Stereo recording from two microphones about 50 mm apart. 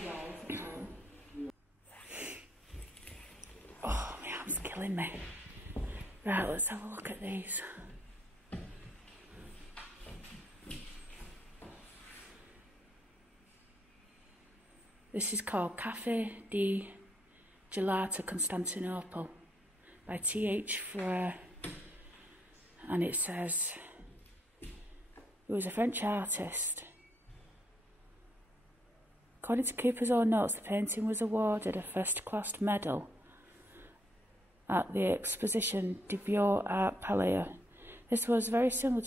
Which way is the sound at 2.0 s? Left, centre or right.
Right.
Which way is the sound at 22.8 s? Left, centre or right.
Right.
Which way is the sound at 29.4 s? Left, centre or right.
Right.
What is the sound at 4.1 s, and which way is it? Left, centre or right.
Whispering, right.